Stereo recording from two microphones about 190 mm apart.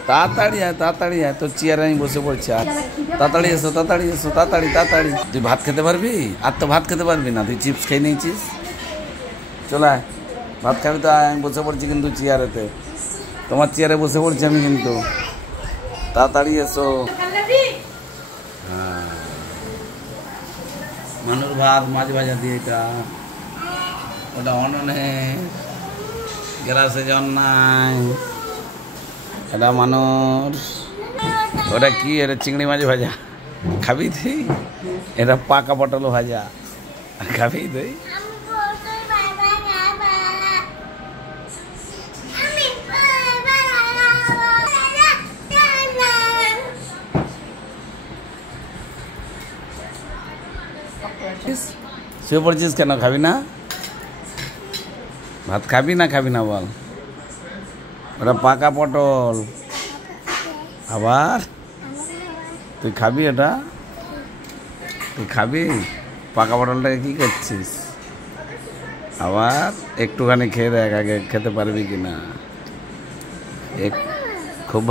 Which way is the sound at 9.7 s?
15° left (ahead or behind).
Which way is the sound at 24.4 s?
45° right (ahead or behind).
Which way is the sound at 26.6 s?
40° right (ahead or behind).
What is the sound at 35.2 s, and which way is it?
A man's voice, 15° right (ahead or behind).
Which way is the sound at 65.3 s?
15° left (ahead or behind).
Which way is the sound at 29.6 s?
35° right (ahead or behind).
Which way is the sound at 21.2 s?
50° right (ahead or behind).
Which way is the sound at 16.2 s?
15° left (ahead or behind).